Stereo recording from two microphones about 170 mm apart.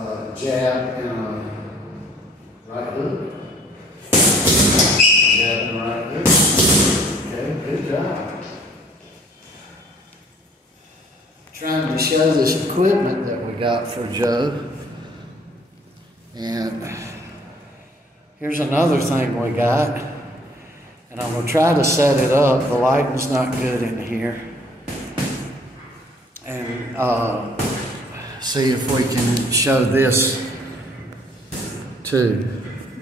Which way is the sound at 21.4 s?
15° right (ahead or behind).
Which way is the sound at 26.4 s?
15° right (ahead or behind).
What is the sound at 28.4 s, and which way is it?
A man's voice, 25° right (ahead or behind).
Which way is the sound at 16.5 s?
20° right (ahead or behind).